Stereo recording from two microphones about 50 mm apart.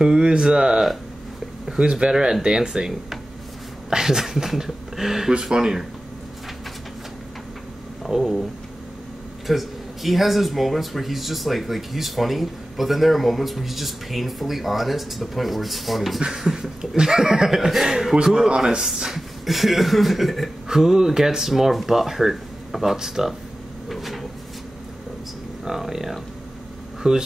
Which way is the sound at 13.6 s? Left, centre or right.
Centre.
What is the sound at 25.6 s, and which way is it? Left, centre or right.
Speech, centre.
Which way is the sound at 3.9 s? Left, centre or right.
Centre.